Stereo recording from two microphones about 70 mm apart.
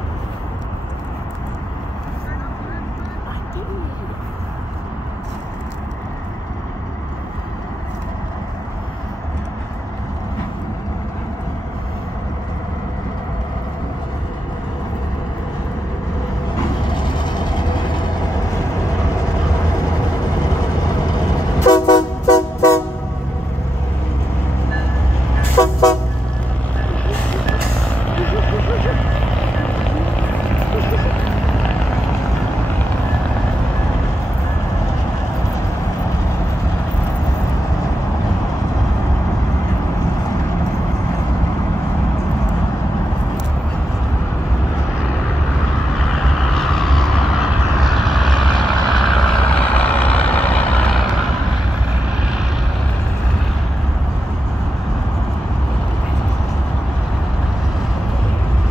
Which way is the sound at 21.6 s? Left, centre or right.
Left.